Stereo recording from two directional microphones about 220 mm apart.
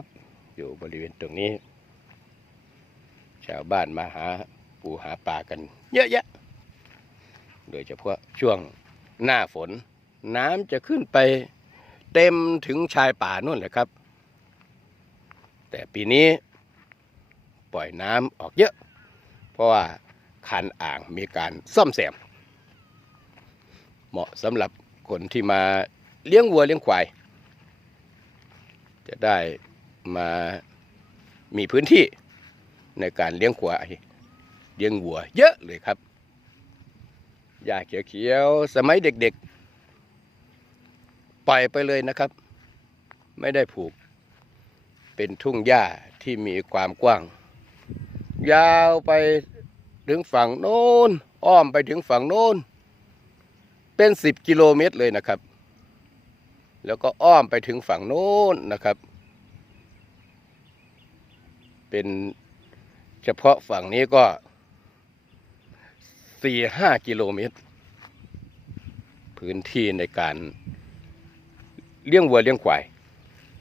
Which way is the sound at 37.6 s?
5° left (ahead or behind).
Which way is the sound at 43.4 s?
5° right (ahead or behind).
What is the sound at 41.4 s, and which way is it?
Speech, centre (ahead or behind).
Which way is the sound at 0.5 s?
10° left (ahead or behind).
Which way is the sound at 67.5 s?
15° left (ahead or behind).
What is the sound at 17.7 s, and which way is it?
Speech, centre (ahead or behind).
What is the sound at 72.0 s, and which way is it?
Speech, 5° left (ahead or behind).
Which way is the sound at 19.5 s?
5° left (ahead or behind).